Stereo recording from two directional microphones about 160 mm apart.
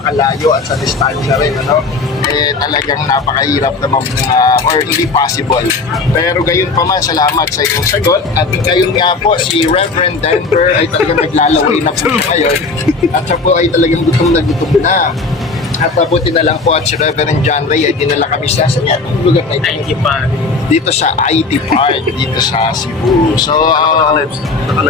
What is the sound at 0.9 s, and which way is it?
Speech, 20° left (ahead or behind).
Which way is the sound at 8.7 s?
30° left (ahead or behind).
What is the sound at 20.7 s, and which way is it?
Speech, 45° left (ahead or behind).